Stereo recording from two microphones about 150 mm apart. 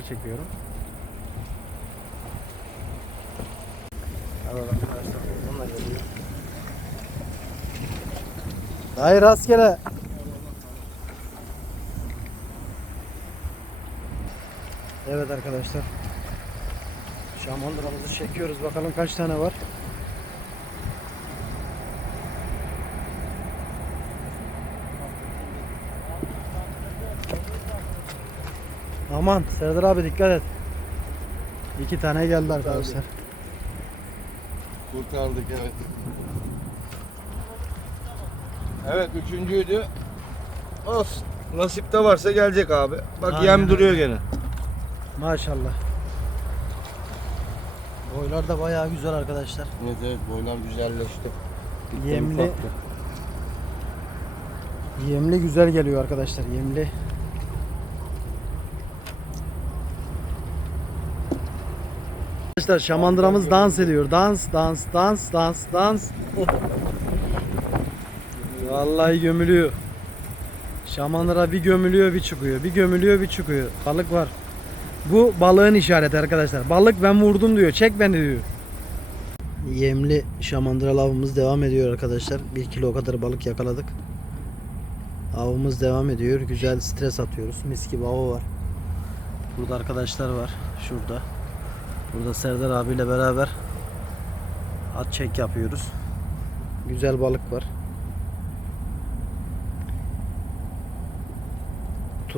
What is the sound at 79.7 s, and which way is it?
Speech, 5° right (ahead or behind).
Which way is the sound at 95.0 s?
10° right (ahead or behind).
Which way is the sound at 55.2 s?
20° right (ahead or behind).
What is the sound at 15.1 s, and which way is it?
Speech, 15° right (ahead or behind).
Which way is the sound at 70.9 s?
5° right (ahead or behind).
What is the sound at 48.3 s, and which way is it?
Speech, 5° right (ahead or behind).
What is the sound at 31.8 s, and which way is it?
Speech, 15° right (ahead or behind).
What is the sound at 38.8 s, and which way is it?
Speech, 10° left (ahead or behind).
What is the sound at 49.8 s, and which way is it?
Speech, 45° left (ahead or behind).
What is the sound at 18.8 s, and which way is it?
Speech, 10° right (ahead or behind).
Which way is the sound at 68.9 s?
10° right (ahead or behind).